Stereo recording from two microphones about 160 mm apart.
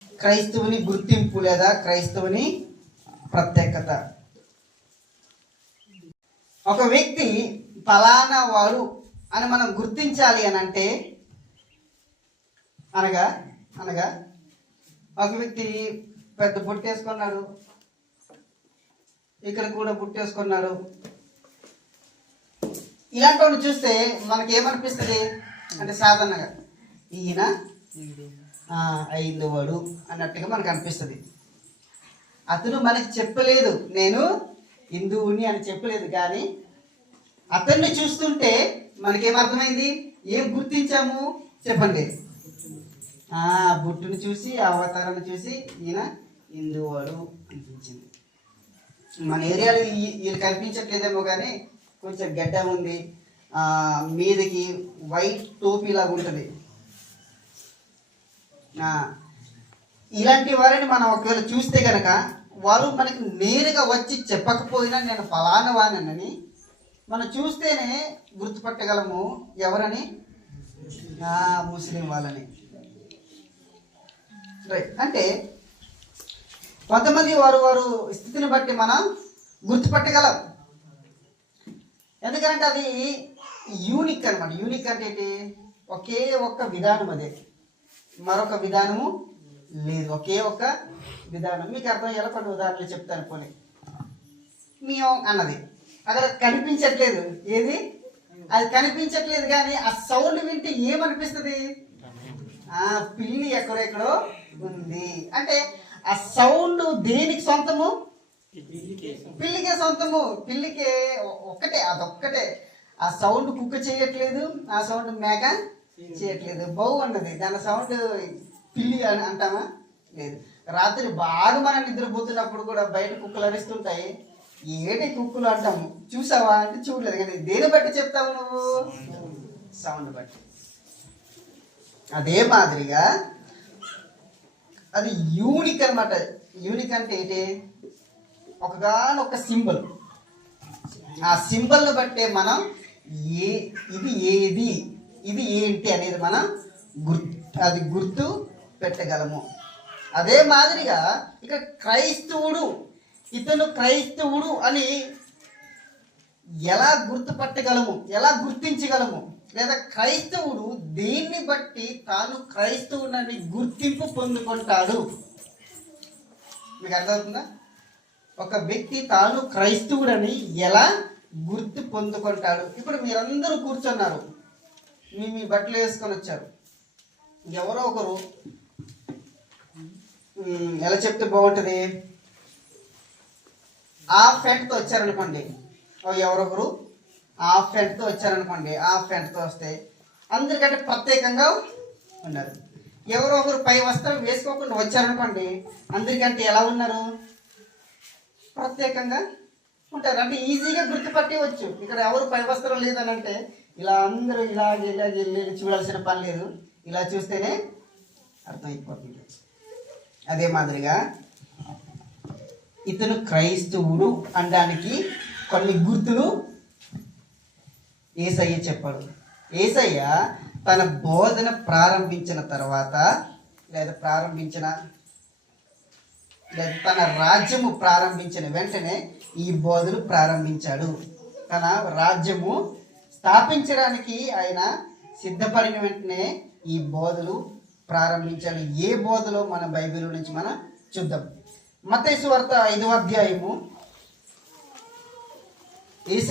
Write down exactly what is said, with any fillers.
క్రైస్తవుని గుర్తింపు లేదా క్రైస్తవుని ప్రత్యేకత. ఒక వ్యక్తి ఫలానా వాడు అని మనం గుర్తించాలి అని అంటే అనగా అనగా ఒక వ్యక్తి పెద్ద బుట్టేసుకున్నాడు, ఇక్కడ కూడా బుట్టేసుకున్నాడు, ఇలాంటి వాడిని చూస్తే మనకి ఏమనిపిస్తుంది అంటే సాధారణంగా ఈయన ఐదోవాడు అన్నట్టుగా మనకు అనిపిస్తుంది. అతను మనకి చెప్పలేదు నేను హిందువుని అని చెప్పలేదు, కానీ అతన్ని చూస్తుంటే మనకేమర్థమైంది, ఏం గుర్తించాము చెప్పండి. బుట్టును చూసి అవతారాన్ని చూసి ఈయన హిందువాడు అనిపించింది. మన ఏరియాలో వీళ్ళు కనిపించట్లేదేమో కానీ కొంచెం గడ్డ ఉంది, మీదకి వైట్ టోపీలాగా ఉంటుంది. ఇలాంటి వారిని మనం ఒకవేళ చూస్తే కనుక వారు మనకి నేరుగా వచ్చి చెప్పకపోయినా నేను ఫలానా వానని మనం చూస్తేనే గుర్తుపట్టగలము ఎవరని, ముస్లిం వాళ్ళని. రైట్. అంటే కొంతమంది వారు వారు స్థితిని బట్టి మనం గుర్తుపట్టగలం. ఎందుకంటే అది యూనిక్ అనమాట. యూనిక్ అంటే ఏంటి, ఒకే ఒక్క విధానం, అదే మరొక విధానము లేదు, ఒకే ఒక్క విధానం. మీకు అర్థం ఎలా కొన్ని ఉదాహరణలు చెప్తాను. పోనీ మేము అన్నది అక్కడ కనిపించట్లేదు, ఏది అది కనిపించట్లేదు, కానీ ఆ సౌండ్ వింటే ఏమనిపిస్తుంది, పిల్లి ఎక్కడెక్కడో ఉంది అంటే ఆ సౌండ్ దేనికి సొంతము, పిల్లికే సొంతము. పిల్లికే ఒక్కటే, అదొక్కటే. ఆ సౌండ్ కుక్క చేయట్లేదు, ఆ సౌండ్ మేక చేయట్లేదు. బౌ అన్నది దాని సౌండ్ పిల్లి అని అంటామా, లేదు. రాత్రి బాగా మనం నిద్రపోతున్నప్పుడు కూడా బయట కుక్కలు అరుస్తుంటాయి, ఏటి కుక్కలు అంటాము. చూసావా అంటే చూడలేదు, కానీ దేని బట్టి చెప్తావు నువ్వు, సౌండ్ బట్టి. అదే మాదిరిగా అది యూనిక్ అనమాట. యూనిక్ అంటే ఏంటి, ఒకగానొక సింబల్. ఆ సింబల్ని బట్టే మనం ఏ ఇది ఏది ఇది ఏంటి అనేది మనం గుర్తు అది గుర్తు పెట్టగలము. అదే మాదిరిగా ఇక క్రైస్తవుడు, ఇతను క్రైస్తవుడు అని ఎలా గుర్తుపట్టగలము, ఎలా గుర్తించగలము, లేదా క్రైస్తవుడు దేన్ని బట్టి తాను క్రైస్తవుడని గుర్తింపు పొందుకుంటాడు. మీకు అర్థమవుతుందా? ఒక వ్యక్తి తాను క్రైస్తవుడని ఎలా గుర్తు పొందుకుంటాడు. ఇప్పుడు మీరందరూ కూర్చున్నారు, మీ మీ బట్టలు వేసుకొని వచ్చారు. ఎవరో ఒకరు ఎలా చెప్తే బాగుంటుంది, హాఫ్ ప్యాంట్తో వచ్చారనుకోండి, ఎవరొకరు హాఫ్ ప్యాంట్తో వచ్చారనుకోండి, హాఫ్ ప్యాంట్తో వస్తే అందరికంటే ప్రత్యేకంగా ఉన్నారు. ఎవరో ఒకరు పై వస్త్రం వేసుకోకుండా వచ్చారనుకోండి, అందరికంటే ఎలా ఉన్నారు, ప్రత్యేకంగా ఉంటారు. అంటే ఈజీగా గుర్తుపట్టేవచ్చు. ఇక్కడ ఎవరు పై వస్త్రం లేదని అంటే ఇలా అందరూ ఇలా ఇలా వెళ్ళి చూడాల్సిన పని లేదు, ఇలా చూస్తేనే అర్థమైపోతుంది. అదే మాదిరిగా ఇతను క్రైస్తవుడు అనడానికి కొన్ని గుర్తులు యేసయ్య చెప్పాడు. యేసయ్య తన బోధన ప్రారంభించిన తర్వాత లేదా ప్రారంభించిన లేదా తన రాజ్యము ప్రారంభించిన వెంటనే ఈ బోధలు ప్రారంభించాడు. తన రాజ్యము స్థాపించడానికి ఆయన సిద్ధపడిన వెంటనే ఈ బోధలు ప్రారంభించాడు. ఏ బోధలో మన బైబిల్ నుంచి మనం చూద్దాం. మత్తయి సువార్త ఐదవ అధ్యాయము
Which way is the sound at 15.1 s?
25° right (ahead or behind).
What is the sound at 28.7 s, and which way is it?
A woman's voice, 25° right (ahead or behind).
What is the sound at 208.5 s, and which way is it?
Speech, 25° right (ahead or behind).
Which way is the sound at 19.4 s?
25° right (ahead or behind).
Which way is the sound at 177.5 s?
25° right (ahead or behind).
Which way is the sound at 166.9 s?
25° right (ahead or behind).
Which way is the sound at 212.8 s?
30° right (ahead or behind).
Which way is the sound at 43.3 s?
25° right (ahead or behind).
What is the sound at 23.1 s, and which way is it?
A woman's voice, 30° right (ahead or behind).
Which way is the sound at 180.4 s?
25° right (ahead or behind).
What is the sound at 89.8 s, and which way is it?
A man's voice, 30° right (ahead or behind).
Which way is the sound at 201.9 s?
25° right (ahead or behind).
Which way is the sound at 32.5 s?
25° right (ahead or behind).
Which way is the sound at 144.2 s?
25° right (ahead or behind).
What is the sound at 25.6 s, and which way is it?
A woman's voice, 30° right (ahead or behind).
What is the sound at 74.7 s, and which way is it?
A woman's voice, 25° right (ahead or behind).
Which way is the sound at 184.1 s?
30° right (ahead or behind).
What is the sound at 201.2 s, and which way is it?
A man's voice, 25° right (ahead or behind).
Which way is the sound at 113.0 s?
25° right (ahead or behind).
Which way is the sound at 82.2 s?
25° right (ahead or behind).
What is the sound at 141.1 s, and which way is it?
A woman's voice, 25° right (ahead or behind).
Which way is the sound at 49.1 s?
25° right (ahead or behind).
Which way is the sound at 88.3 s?
30° right (ahead or behind).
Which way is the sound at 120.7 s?
30° right (ahead or behind).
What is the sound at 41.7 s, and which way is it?
A woman's voice, 25° right (ahead or behind).